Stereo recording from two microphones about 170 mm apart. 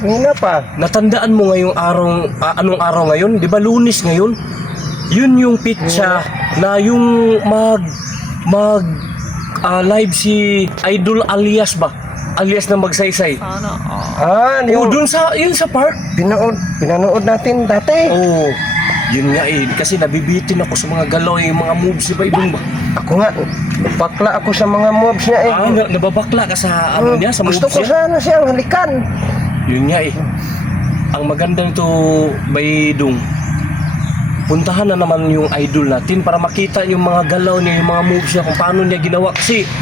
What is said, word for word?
Kanina pa. Natandaan mo ngayong araw, uh, anong araw ngayon? Di ba Lunes ngayon? Yun yung pitsa na yung mag mag uh, live si Idol alias ba? Alias na magsaysay. Sana. Ah, oh, dun sa yun sa park. Pinanood, pinanood natin dati. Oh. Yun nga eh, kasi nabibitin ako sa mga galaw eh, yung mga moves si Baydong ba? Ako nga, bakla ako sa mga moves niya eh. Ah, nababakla ka sa ano niya, sa moves niya? Gusto ko sana siyang halikan. Yun nga eh. Ang maganda nito, Baydong, puntahan na naman yung idol natin para makita yung mga galaw niya, yung mga moves niya, kung paano niya ginawa. Kasi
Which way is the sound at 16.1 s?
5° left (ahead or behind).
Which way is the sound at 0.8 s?
20° left (ahead or behind).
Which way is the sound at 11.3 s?
10° left (ahead or behind).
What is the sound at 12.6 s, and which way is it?
Speech, 20° left (ahead or behind).